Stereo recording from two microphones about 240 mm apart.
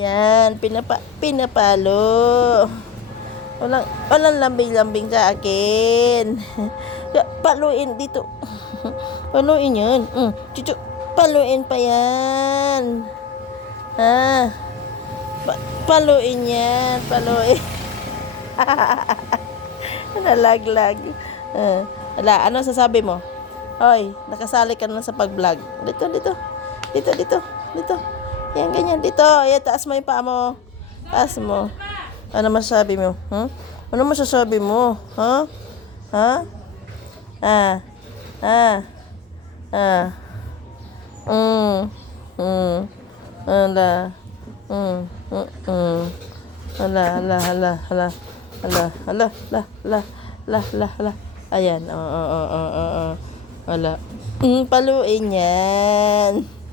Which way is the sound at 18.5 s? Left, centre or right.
Left.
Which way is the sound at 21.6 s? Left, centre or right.
Left.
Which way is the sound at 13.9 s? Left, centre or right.
Left.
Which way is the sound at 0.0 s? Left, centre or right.
Centre.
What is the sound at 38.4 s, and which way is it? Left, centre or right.
A woman's voice, left.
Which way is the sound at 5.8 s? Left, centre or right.
Centre.